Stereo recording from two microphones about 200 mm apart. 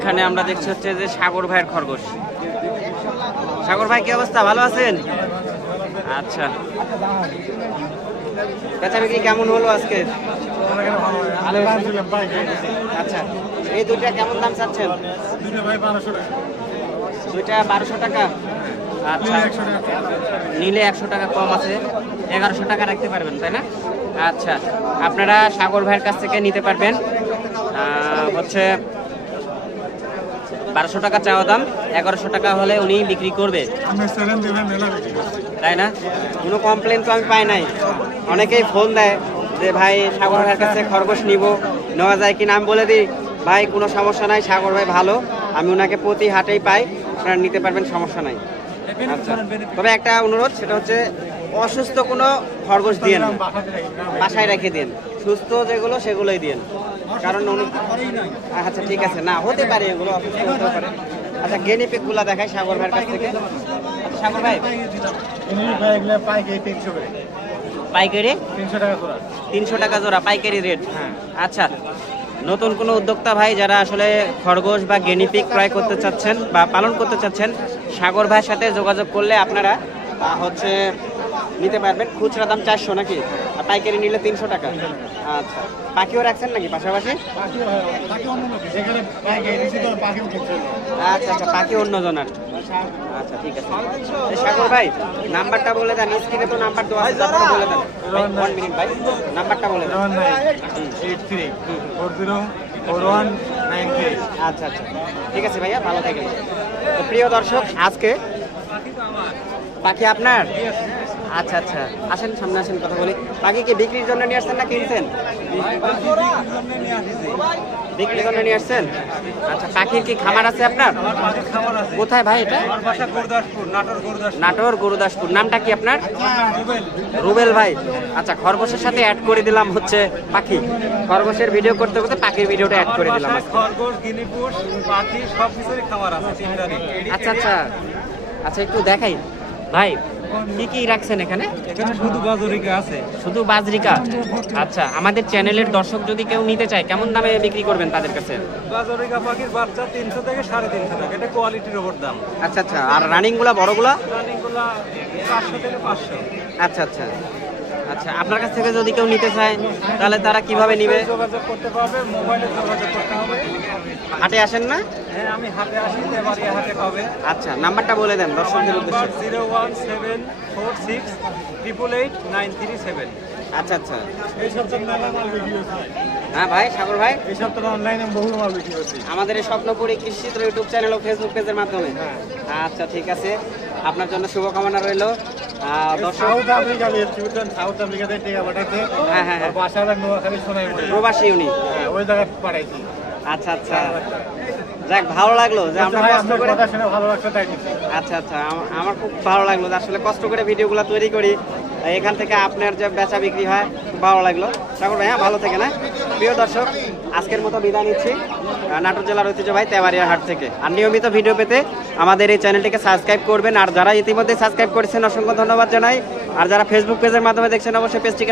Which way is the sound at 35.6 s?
5° left (ahead or behind).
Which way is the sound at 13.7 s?
5° left (ahead or behind).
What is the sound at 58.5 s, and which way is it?
Speech, 5° left (ahead or behind).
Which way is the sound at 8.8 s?
5° left (ahead or behind).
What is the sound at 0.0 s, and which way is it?
A man's voice, centre (ahead or behind).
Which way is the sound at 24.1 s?
Centre (ahead or behind).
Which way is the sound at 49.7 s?
Centre (ahead or behind).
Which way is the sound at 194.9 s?
Centre (ahead or behind).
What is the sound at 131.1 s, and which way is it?
A man's voice, 5° right (ahead or behind).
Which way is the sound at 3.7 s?
Centre (ahead or behind).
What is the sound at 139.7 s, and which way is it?
Speech, centre (ahead or behind).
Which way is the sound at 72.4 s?
Centre (ahead or behind).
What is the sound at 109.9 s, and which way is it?
Speech, 15° left (ahead or behind).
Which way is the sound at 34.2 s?
70° left (ahead or behind).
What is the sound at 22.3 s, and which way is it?
Speech, centre (ahead or behind).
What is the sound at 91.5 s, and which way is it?
Speech, centre (ahead or behind).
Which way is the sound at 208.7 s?
Centre (ahead or behind).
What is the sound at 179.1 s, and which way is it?
A man's voice, 5° left (ahead or behind).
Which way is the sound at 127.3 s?
5° left (ahead or behind).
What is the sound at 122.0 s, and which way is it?
Speech, 15° left (ahead or behind).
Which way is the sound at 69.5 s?
Centre (ahead or behind).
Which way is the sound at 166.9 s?
10° left (ahead or behind).